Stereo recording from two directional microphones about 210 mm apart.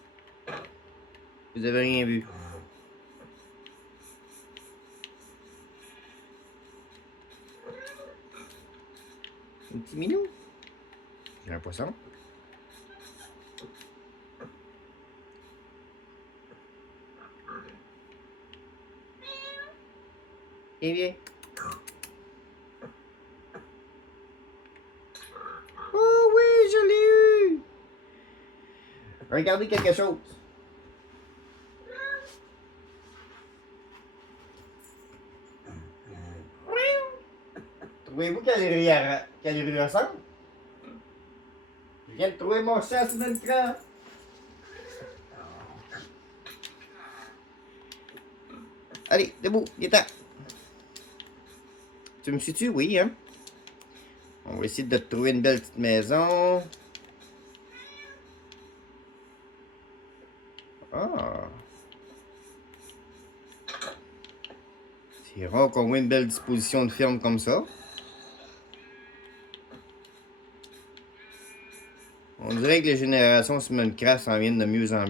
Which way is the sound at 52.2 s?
40° left (ahead or behind).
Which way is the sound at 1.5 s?
50° left (ahead or behind).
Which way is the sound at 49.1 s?
40° left (ahead or behind).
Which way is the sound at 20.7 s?
50° left (ahead or behind).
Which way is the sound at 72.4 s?
40° left (ahead or behind).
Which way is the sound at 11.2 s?
50° left (ahead or behind).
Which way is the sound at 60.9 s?
40° left (ahead or behind).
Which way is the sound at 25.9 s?
50° left (ahead or behind).